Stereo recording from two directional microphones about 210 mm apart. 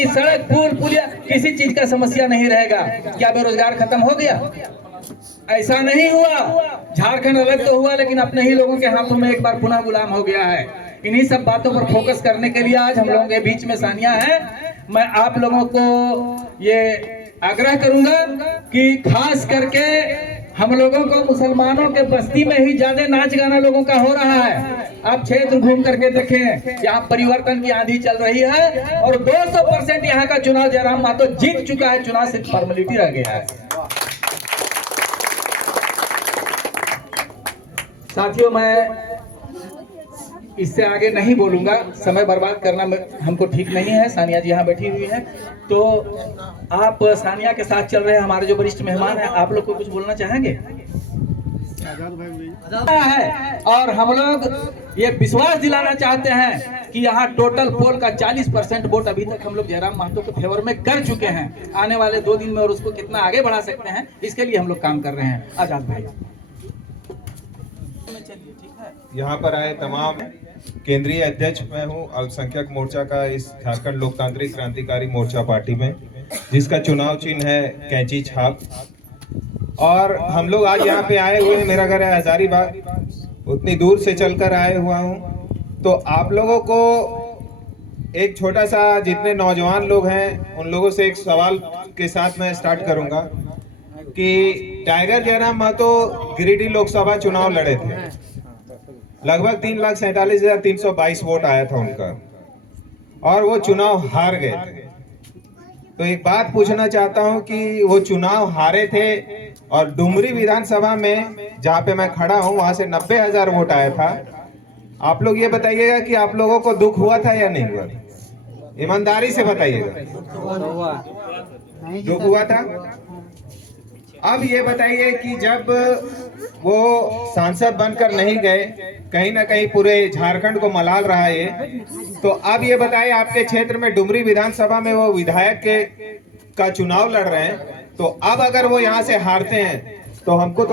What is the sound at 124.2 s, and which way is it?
Speech, 45° left (ahead or behind).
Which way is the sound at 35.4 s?
15° left (ahead or behind).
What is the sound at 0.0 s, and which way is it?
A man's voice, 40° left (ahead or behind).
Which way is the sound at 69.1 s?
25° left (ahead or behind).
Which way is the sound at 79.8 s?
30° left (ahead or behind).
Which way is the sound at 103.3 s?
25° left (ahead or behind).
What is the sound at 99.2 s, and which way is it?
A man's voice, 30° left (ahead or behind).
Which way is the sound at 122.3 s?
45° left (ahead or behind).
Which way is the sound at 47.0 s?
40° left (ahead or behind).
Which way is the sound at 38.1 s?
15° left (ahead or behind).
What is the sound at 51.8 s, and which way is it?
Speech, 55° left (ahead or behind).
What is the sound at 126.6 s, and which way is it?
Speech, 40° left (ahead or behind).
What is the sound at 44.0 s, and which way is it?
A man's voice, 40° left (ahead or behind).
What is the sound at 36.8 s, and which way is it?
Applause, 10° right (ahead or behind).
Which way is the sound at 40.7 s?
55° left (ahead or behind).